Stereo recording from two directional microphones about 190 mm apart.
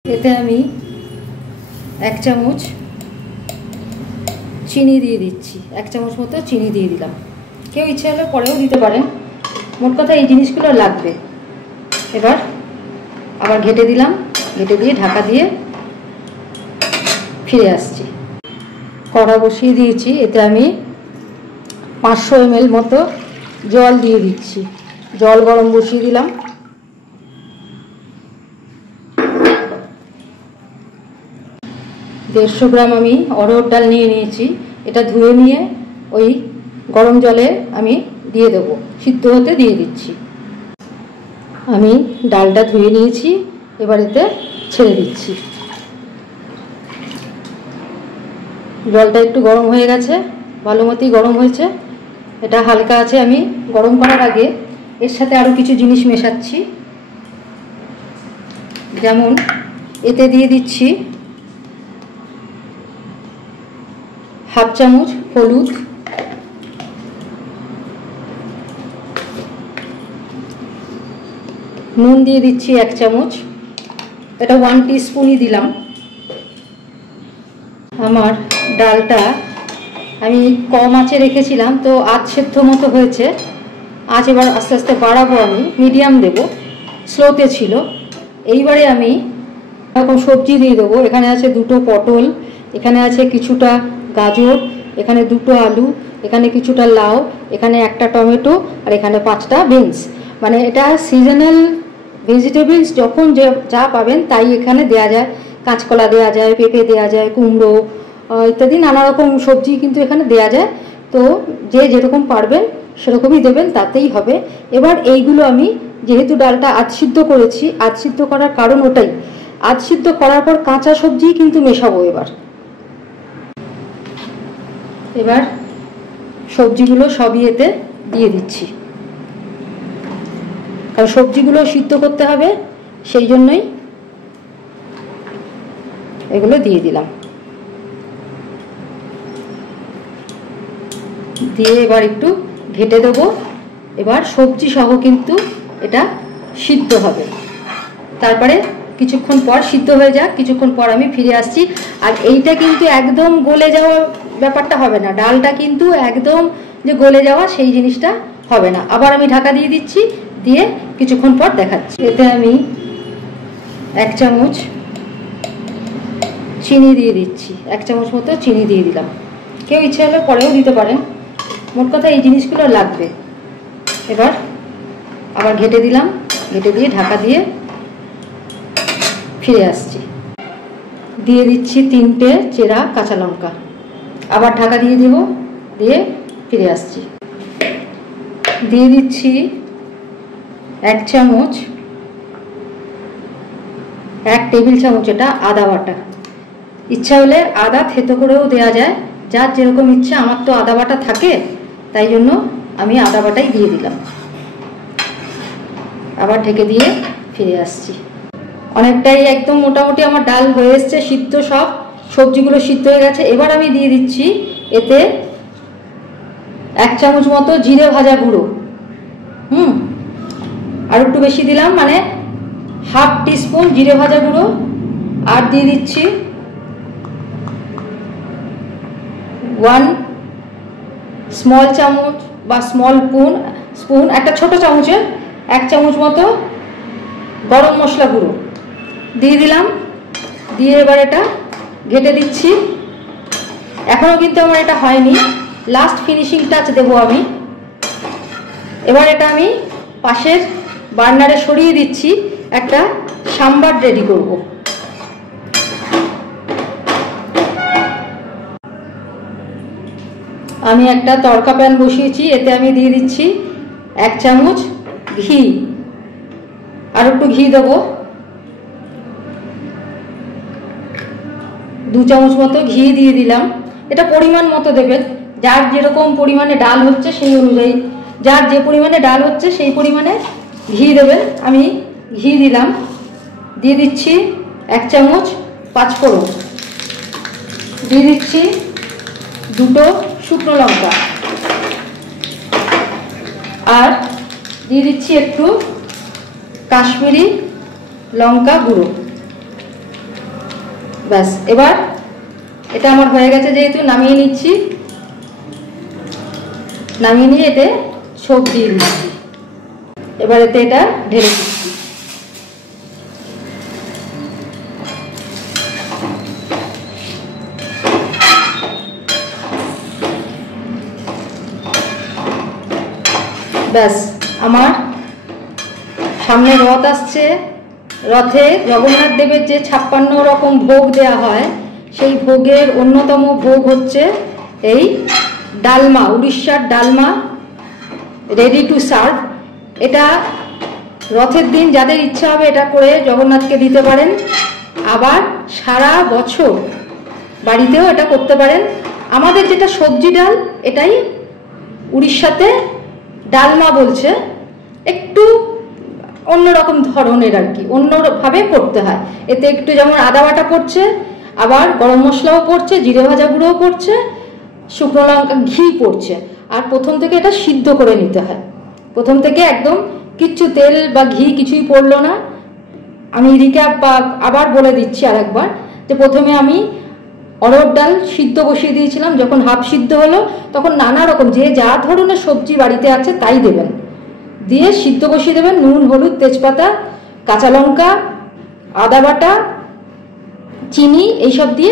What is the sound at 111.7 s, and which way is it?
A woman's voice, 20° left (ahead or behind).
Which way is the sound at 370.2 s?
30° left (ahead or behind).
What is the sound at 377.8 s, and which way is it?
A woman's voice, 25° left (ahead or behind).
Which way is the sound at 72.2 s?
35° left (ahead or behind).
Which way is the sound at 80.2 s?
35° left (ahead or behind).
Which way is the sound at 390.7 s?
25° left (ahead or behind).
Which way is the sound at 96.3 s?
25° left (ahead or behind).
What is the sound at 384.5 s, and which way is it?
A woman's voice, 25° left (ahead or behind).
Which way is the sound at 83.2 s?
35° left (ahead or behind).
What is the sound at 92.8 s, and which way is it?
A woman's voice, 30° left (ahead or behind).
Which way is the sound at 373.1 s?
35° left (ahead or behind).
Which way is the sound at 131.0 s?
40° left (ahead or behind).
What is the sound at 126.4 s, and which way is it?
A woman's voice, 40° left (ahead or behind).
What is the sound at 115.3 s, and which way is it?
A woman's voice, 20° left (ahead or behind).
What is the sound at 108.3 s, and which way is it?
A woman's voice, 20° left (ahead or behind).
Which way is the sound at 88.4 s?
40° left (ahead or behind).